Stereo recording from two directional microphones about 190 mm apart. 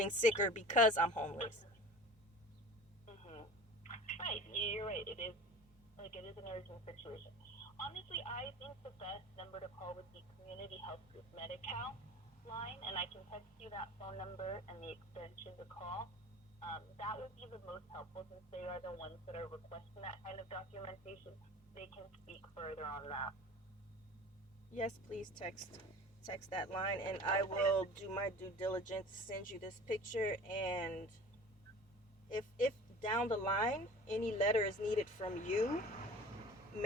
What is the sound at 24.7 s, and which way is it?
Speech, 40° left (ahead or behind).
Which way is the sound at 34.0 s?
40° left (ahead or behind).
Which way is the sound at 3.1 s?
35° left (ahead or behind).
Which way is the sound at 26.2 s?
25° left (ahead or behind).